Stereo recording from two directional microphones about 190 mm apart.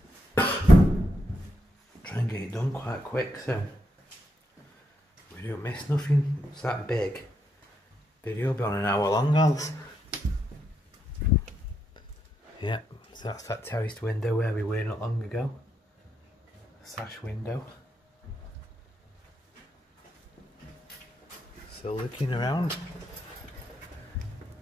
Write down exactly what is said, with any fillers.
Try and get it done quite quick so we don't miss nothing. It's that big. Video will be on an hour long, else. Yeah, so that's that terraced window where we were not long ago. Sash window. Still looking around.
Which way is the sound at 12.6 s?
25° left (ahead or behind).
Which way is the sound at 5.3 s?
10° left (ahead or behind).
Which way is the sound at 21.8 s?
25° left (ahead or behind).